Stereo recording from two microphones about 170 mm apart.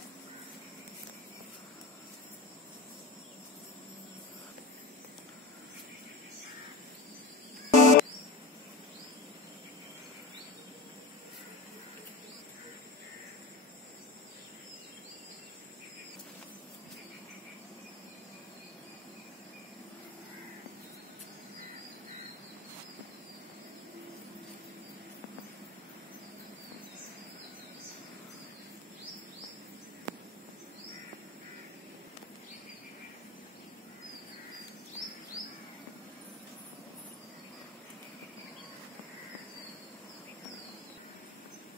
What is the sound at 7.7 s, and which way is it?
Music, 45° left (ahead or behind).